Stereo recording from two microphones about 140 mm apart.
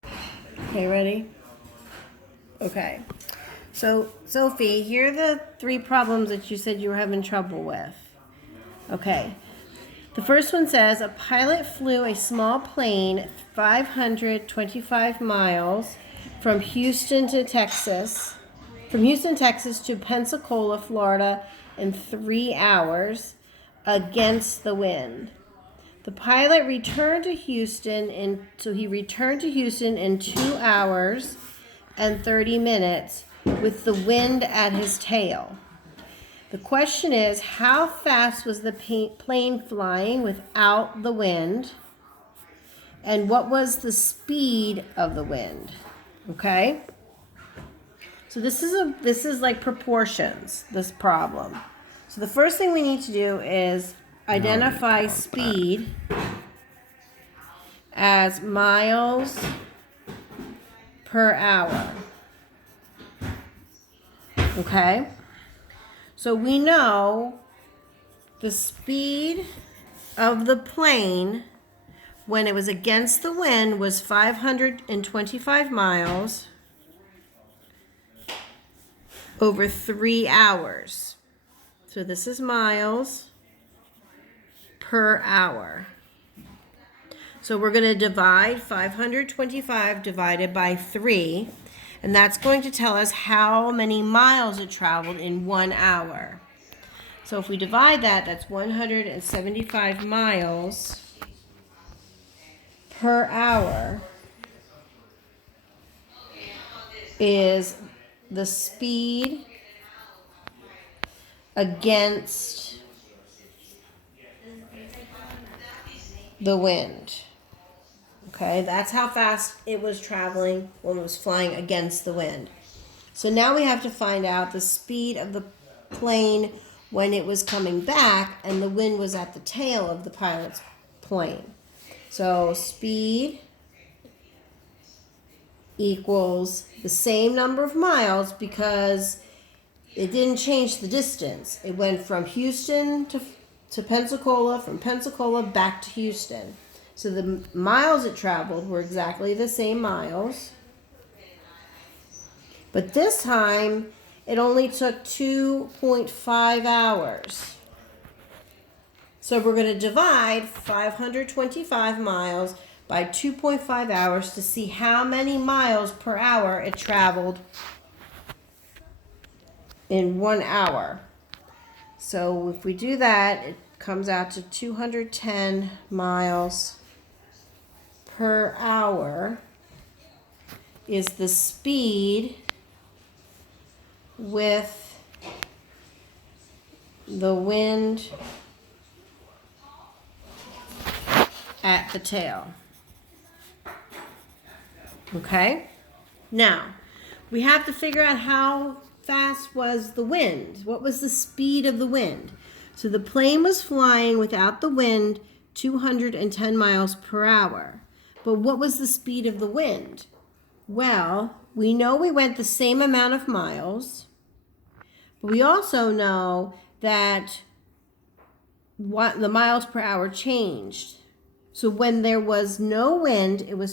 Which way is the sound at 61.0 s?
40° left (ahead or behind).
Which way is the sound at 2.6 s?
90° left.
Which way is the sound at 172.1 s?
25° left (ahead or behind).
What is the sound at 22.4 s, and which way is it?
A woman's voice, 45° left (ahead or behind).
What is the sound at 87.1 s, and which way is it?
A woman's voice, 40° left (ahead or behind).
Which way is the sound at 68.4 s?
40° left (ahead or behind).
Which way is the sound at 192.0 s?
35° left (ahead or behind).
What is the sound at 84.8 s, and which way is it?
Speech, 40° left (ahead or behind).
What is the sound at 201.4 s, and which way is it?
A woman's voice, 50° left (ahead or behind).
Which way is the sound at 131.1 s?
25° left (ahead or behind).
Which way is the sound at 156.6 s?
40° left (ahead or behind).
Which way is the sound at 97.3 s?
30° left (ahead or behind).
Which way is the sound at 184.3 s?
25° left (ahead or behind).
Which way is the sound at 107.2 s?
40° left (ahead or behind).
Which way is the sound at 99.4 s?
65° left (ahead or behind).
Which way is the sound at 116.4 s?
60° left (ahead or behind).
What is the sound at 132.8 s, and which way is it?
Speech, 45° left (ahead or behind).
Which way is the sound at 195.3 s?
40° left (ahead or behind).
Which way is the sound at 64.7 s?
40° left (ahead or behind).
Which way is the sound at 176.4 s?
5° left (ahead or behind).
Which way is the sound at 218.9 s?
35° left (ahead or behind).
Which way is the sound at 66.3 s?
30° left (ahead or behind).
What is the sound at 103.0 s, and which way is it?
Speech, 45° left (ahead or behind).